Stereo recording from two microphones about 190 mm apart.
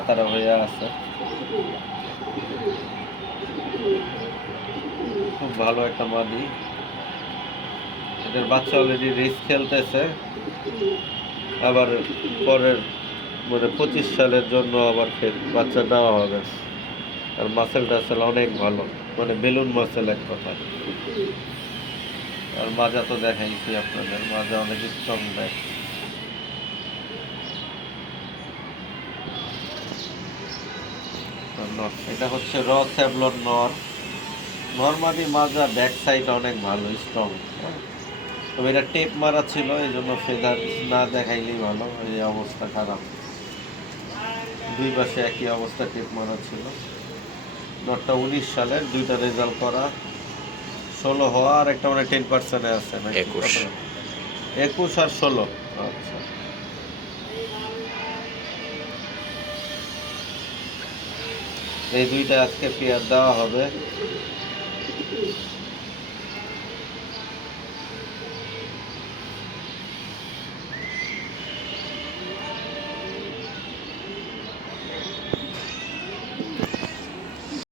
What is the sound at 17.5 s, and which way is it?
Speech, 40° left (ahead or behind).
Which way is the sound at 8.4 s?
45° left (ahead or behind).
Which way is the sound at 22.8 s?
45° left (ahead or behind).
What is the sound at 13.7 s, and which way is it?
Speech, 40° left (ahead or behind).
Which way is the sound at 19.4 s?
40° left (ahead or behind).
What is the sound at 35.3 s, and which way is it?
Speech, 30° left (ahead or behind).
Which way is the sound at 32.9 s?
25° left (ahead or behind).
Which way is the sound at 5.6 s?
45° left (ahead or behind).